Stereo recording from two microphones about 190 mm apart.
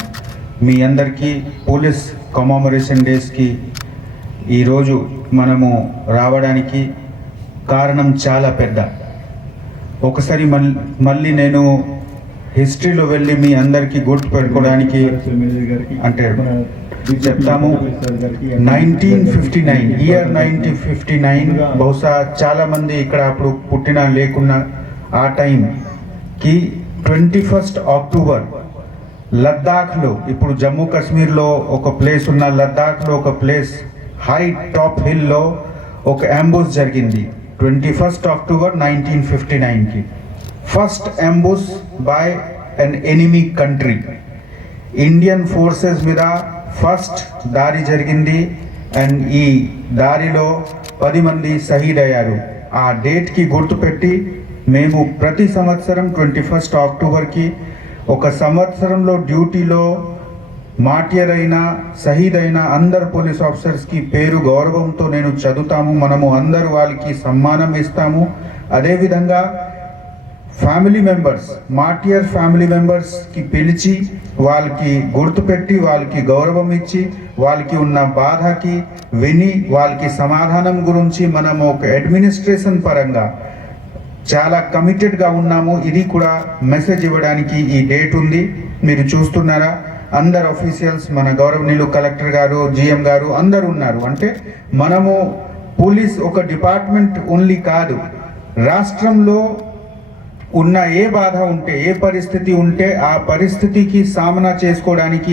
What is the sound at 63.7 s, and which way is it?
A man's voice, 30° right (ahead or behind).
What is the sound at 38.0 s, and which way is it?
Speech, 30° right (ahead or behind).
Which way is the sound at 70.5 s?
30° right (ahead or behind).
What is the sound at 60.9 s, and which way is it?
Speech, 30° right (ahead or behind).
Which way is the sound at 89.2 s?
35° right (ahead or behind).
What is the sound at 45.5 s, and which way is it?
Speech, 30° right (ahead or behind).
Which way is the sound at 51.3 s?
30° right (ahead or behind).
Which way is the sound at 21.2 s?
30° right (ahead or behind).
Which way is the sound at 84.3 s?
35° right (ahead or behind).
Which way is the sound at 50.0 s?
30° right (ahead or behind).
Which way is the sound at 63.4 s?
50° right (ahead or behind).